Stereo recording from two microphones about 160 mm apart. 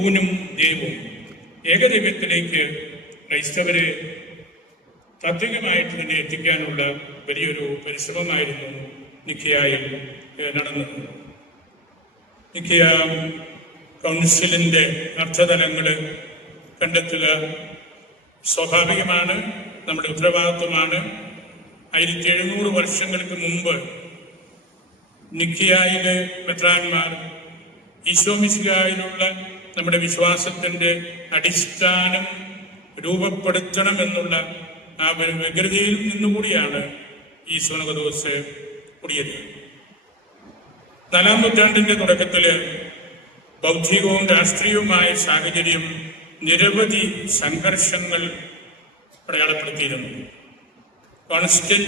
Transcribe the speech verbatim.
മൂന്നും ദൈവവും ഏകദൈവത്തിലേക്ക് ക്രൈസ്തവരെ താത്വികമായിട്ട് തന്നെ എത്തിക്കാനുള്ള വലിയൊരു പരിശ്രമമായിരുന്നു നിഖ്യായിൽ നടന്നത്. നിഖ്യ കൗൺസിലിൻ്റെ അർത്ഥതലങ്ങൾ കണ്ടെത്തുക സ്വാഭാവികമാണ്, നമ്മുടെ ഉത്തരവാദിത്വമാണ്. ആയിരത്തി എഴുന്നൂറ് വർഷങ്ങൾക്ക് മുമ്പ് നിഖ്യായിലെ മെത്രാന്മാർ ഈശോമിശിഹായിലുള്ള നമ്മുടെ വിശ്വാസത്തിൻ്റെ അടിസ്ഥാനം രൂപപ്പെടുത്തണമെന്നുള്ള ആ വ്യഗ്രതയിൽ നിന്നുകൂടിയാണ് ഈ സുനകദോസ് കൂടിയത്. നാലാം നൂറ്റാണ്ടിൻ്റെ തുടക്കത്തിൽ ബൗദ്ധികവും രാഷ്ട്രീയവുമായ സാഹചര്യം നിരവധി സംഘർഷങ്ങൾ അടയാളപ്പെടുത്തിയിരുന്നു. കോൺസ്റ്റന്റ്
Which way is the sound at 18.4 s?
35° left (ahead or behind).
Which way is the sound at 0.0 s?
45° left (ahead or behind).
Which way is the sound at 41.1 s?
35° left (ahead or behind).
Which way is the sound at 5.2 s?
50° left (ahead or behind).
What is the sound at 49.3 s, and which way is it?
A man's voice, 35° left (ahead or behind).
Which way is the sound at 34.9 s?
35° left (ahead or behind).